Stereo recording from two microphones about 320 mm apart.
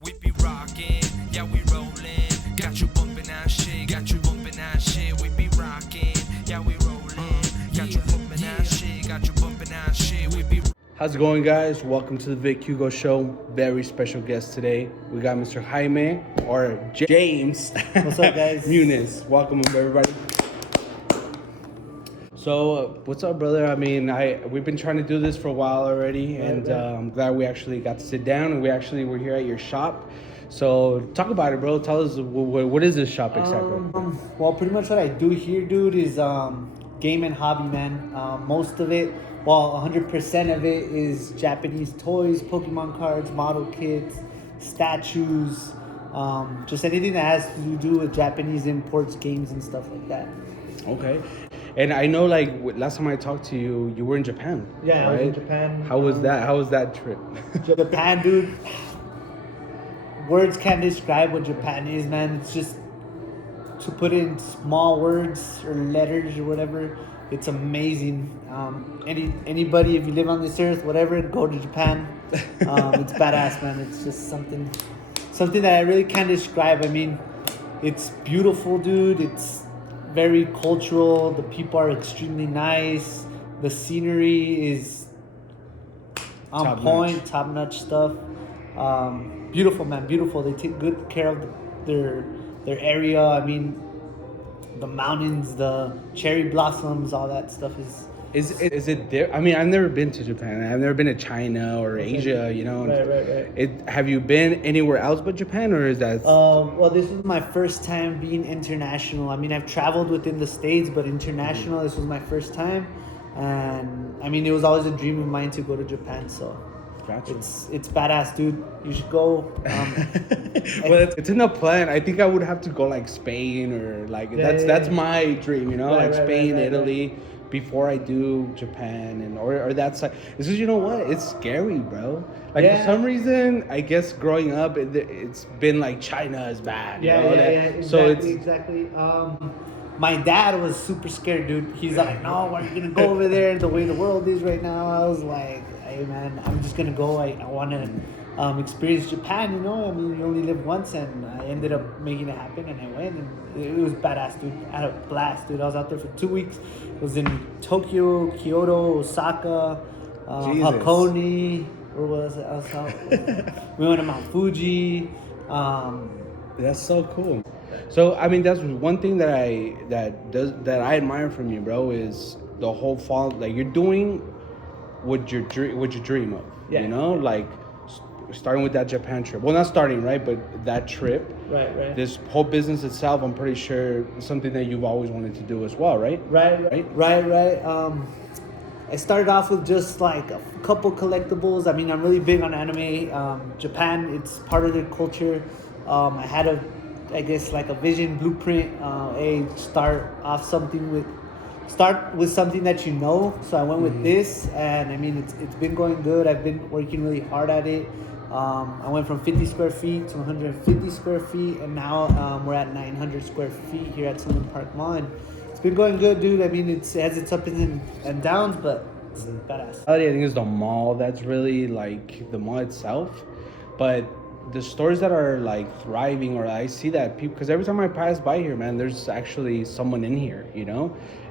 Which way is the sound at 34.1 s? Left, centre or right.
Centre.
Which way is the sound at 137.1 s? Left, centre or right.
Right.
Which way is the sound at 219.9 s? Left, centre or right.
Centre.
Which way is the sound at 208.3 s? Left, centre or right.
Centre.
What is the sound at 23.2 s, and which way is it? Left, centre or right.
Speech, centre.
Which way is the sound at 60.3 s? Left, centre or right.
Centre.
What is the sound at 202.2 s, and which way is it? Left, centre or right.
A man's voice, centre.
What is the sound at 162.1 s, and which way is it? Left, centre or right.
A man's voice, centre.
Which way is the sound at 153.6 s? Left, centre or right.
Centre.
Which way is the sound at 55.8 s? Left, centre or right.
Centre.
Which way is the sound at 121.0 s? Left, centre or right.
Centre.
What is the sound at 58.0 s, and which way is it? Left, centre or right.
A man's voice, centre.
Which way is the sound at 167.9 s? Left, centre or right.
Centre.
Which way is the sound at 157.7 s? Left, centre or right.
Centre.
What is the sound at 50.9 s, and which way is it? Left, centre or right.
Speech, left.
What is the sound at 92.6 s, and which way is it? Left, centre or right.
A man's voice, centre.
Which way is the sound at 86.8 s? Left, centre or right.
Centre.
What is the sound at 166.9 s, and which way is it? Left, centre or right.
Speech, left.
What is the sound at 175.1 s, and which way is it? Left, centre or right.
A man's voice, centre.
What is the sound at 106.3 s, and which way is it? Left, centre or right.
Mantra, right.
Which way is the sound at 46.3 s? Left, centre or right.
Centre.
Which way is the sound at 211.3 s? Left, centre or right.
Centre.